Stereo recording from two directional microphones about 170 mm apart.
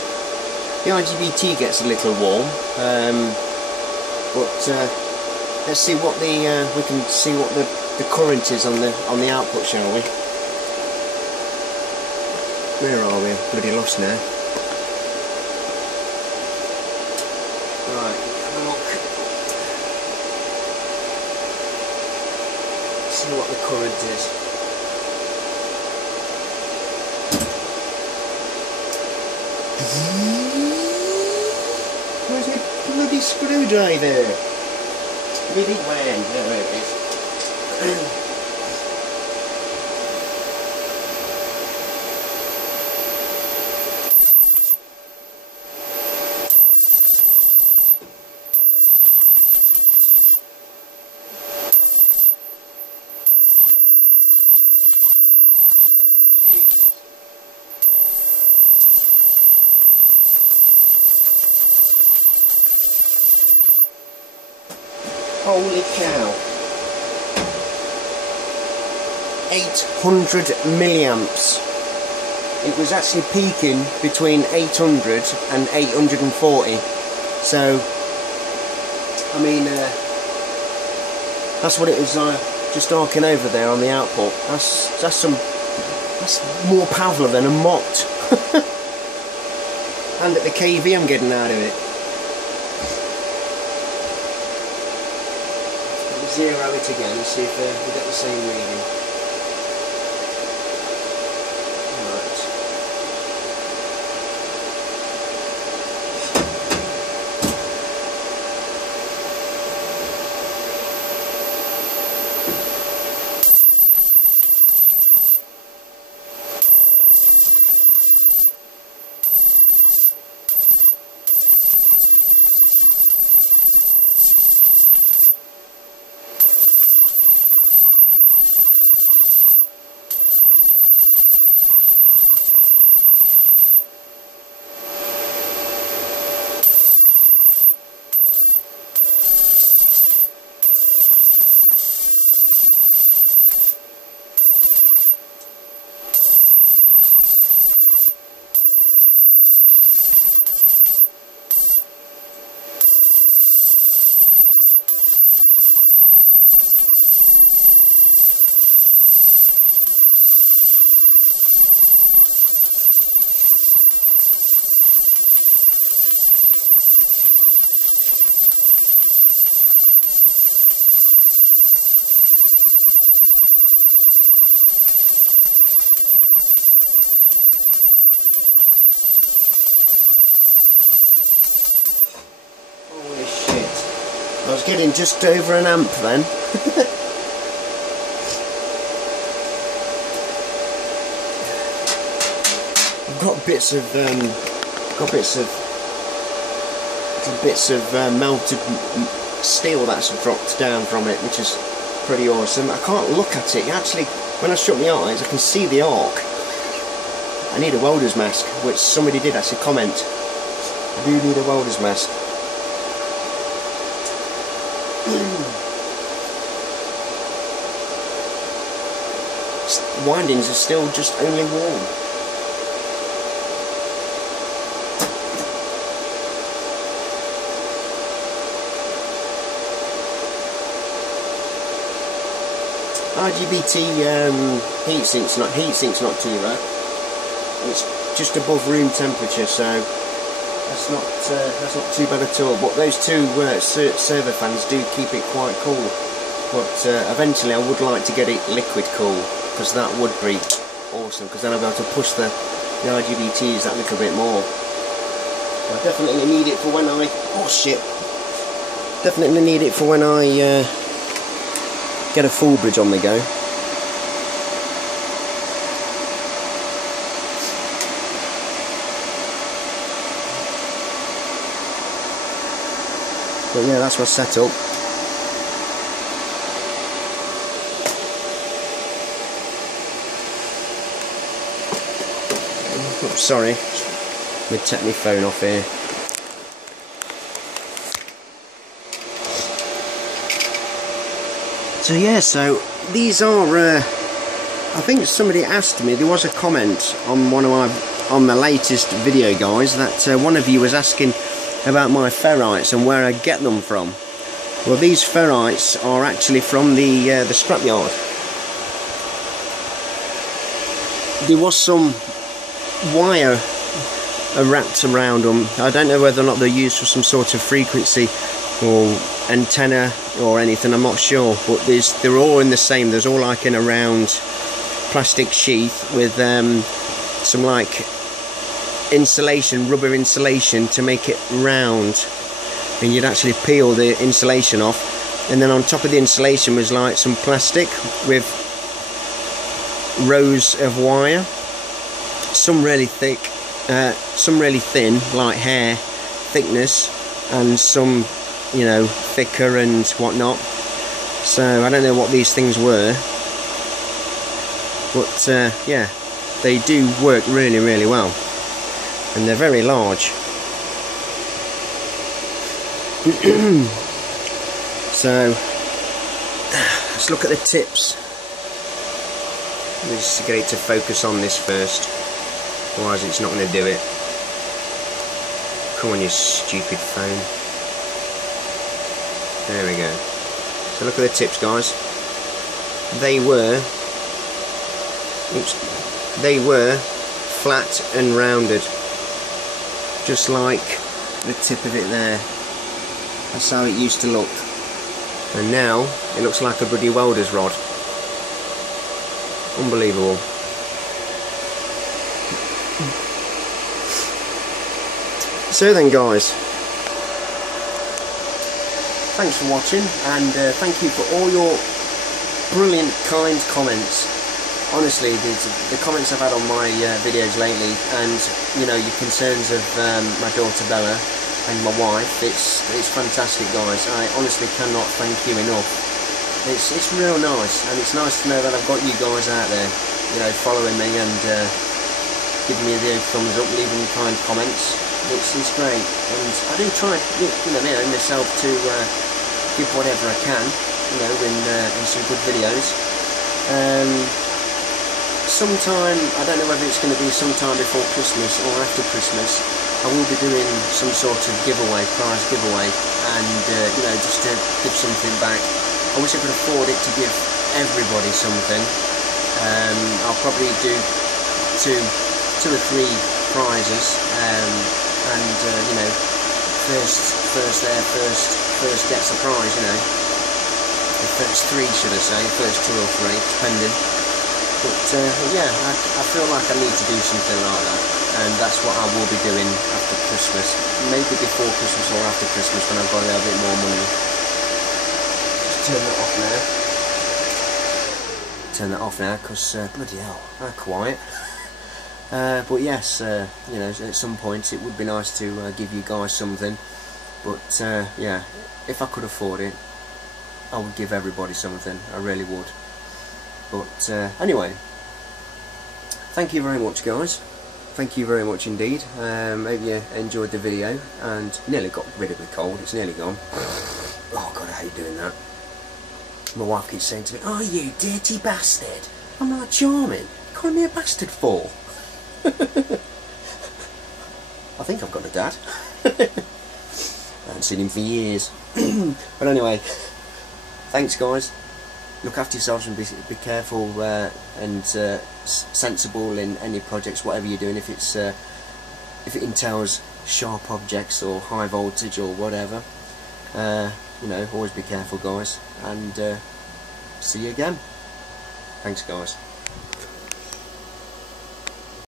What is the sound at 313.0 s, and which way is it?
Speech, centre (ahead or behind).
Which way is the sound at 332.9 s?
5° right (ahead or behind).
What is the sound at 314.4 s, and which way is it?
Speech, 5° right (ahead or behind).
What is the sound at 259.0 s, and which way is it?
Speech, 10° right (ahead or behind).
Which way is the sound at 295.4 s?
5° right (ahead or behind).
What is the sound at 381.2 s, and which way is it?
Speech, centre (ahead or behind).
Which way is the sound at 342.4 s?
5° right (ahead or behind).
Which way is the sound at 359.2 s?
5° right (ahead or behind).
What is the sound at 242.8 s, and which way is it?
Speech, 10° right (ahead or behind).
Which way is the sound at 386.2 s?
Centre (ahead or behind).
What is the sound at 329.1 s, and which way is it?
Speech, 5° right (ahead or behind).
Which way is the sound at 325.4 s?
10° right (ahead or behind).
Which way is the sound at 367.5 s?
25° right (ahead or behind).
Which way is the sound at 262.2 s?
15° right (ahead or behind).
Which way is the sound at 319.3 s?
5° right (ahead or behind).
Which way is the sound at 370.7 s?
Centre (ahead or behind).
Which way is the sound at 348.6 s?
5° right (ahead or behind).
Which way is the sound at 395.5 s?
10° right (ahead or behind).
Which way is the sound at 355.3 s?
5° right (ahead or behind).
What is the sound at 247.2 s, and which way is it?
Speech, 5° right (ahead or behind).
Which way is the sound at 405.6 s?
5° right (ahead or behind).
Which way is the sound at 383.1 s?
Centre (ahead or behind).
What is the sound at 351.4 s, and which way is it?
Speech, 5° right (ahead or behind).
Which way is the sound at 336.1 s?
5° right (ahead or behind).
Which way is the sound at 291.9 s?
5° left (ahead or behind).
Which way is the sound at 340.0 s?
5° right (ahead or behind).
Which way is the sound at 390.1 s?
Centre (ahead or behind).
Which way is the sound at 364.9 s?
5° right (ahead or behind).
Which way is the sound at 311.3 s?
30° right (ahead or behind).